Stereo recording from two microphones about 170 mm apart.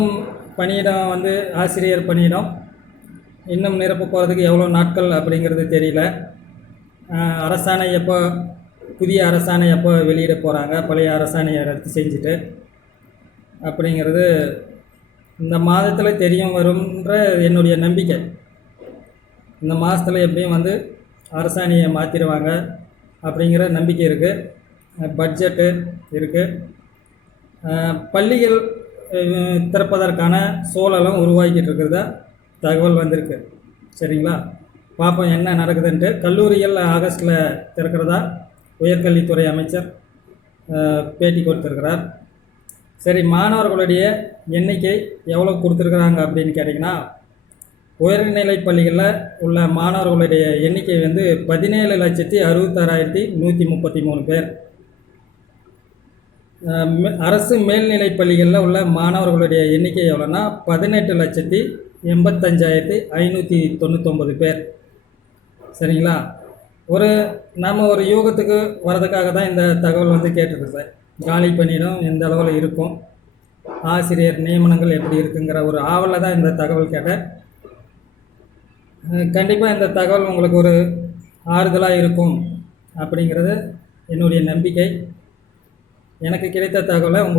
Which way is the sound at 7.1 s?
20° left (ahead or behind).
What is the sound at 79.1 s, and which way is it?
A man's voice, 30° left (ahead or behind).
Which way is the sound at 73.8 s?
25° left (ahead or behind).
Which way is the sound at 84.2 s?
20° left (ahead or behind).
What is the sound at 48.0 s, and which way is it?
A man's voice, 30° left (ahead or behind).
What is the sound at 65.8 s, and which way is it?
A man's voice, 25° left (ahead or behind).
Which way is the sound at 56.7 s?
30° left (ahead or behind).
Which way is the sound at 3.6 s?
30° left (ahead or behind).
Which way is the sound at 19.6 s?
30° left (ahead or behind).